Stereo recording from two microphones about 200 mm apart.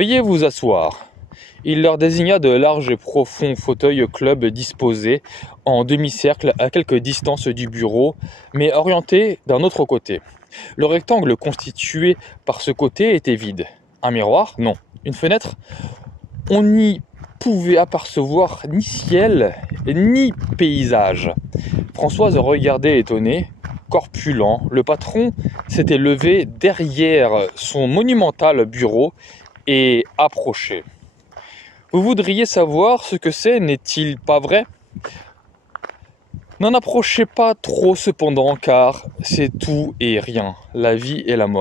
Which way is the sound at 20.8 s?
30° left (ahead or behind).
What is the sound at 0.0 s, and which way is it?
Speech, 30° left (ahead or behind).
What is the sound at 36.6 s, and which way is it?
Speech, 30° left (ahead or behind).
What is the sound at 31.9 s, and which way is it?
Speech, 30° left (ahead or behind).